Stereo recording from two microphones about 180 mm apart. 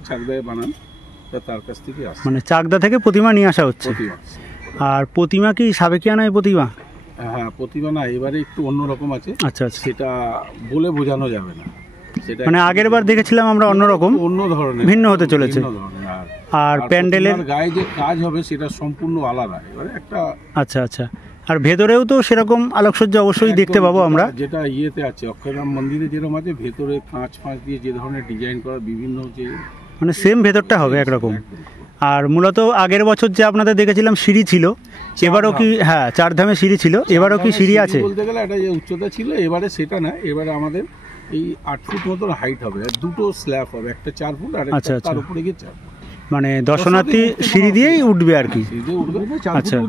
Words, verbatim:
চাকদায় বানান, তার কাছ থেকে আসে। মানে চাকদা থেকে প্রতিমা নিয়ে আসা হচ্ছে। আর প্রতিমা কি সাবেকিয়া নয় প্রতিমা? হ্যাঁ প্রতিমা না, এবারে একটু অন্যরকম আছে। আচ্ছা আচ্ছা, সেটা বলে বোঝানো যাবে না। সেটা মানে আগের বার দেখেছিলাম আমরা অন্যরকম, অন্য ধরনের, ভিন্ন হতে চলেছে। আর প্যান্ডেলের গায়ে যে কাজ হবে সেটা সম্পূর্ণ আলাদা এবারে একটা। আচ্ছা আচ্ছা, আর ভেতরেও তো সেরকম আলোকসজ্জা অবশ্যই দেখতে পাবো আমরা, যেটা ইয়েতে আছে অক্ষয়ধাম মন্দিরে যেরকম আছে, ভেতরে কাঁচ ফাঁচ দিয়ে যে ধরনের ডিজাইন করা বিভিন্ন, যে মানে সেম ভেতরটা হবে একরকম। আর মূলত আগের বছর যে আপনাদের দেখেছিলাম সিঁড়ি ছিল, এবারও কি? হ্যাঁ চার ধামে সিঁড়ি ছিল, এবারও কি সিঁড়ি আছে? বলতে গেলে একটা যে উচ্চতা ছিল, এবারে সেটা না, এবারে আমাদের এই আট ফুট মতো হাইট হবে, আর দুটো স্ল্যাব হবে, একটা চার ফুট আর একটা তার উপরে গিয়ে চার ফুট। মানে দর্শনার্থী সিঁড়ি দিয়েই উঠবে আর কি? আচ্ছা,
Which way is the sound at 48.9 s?
5° left (ahead or behind).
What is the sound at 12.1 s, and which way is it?
Speech, 10° left (ahead or behind).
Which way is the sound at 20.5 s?
15° left (ahead or behind).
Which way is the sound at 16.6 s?
10° left (ahead or behind).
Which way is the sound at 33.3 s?
10° left (ahead or behind).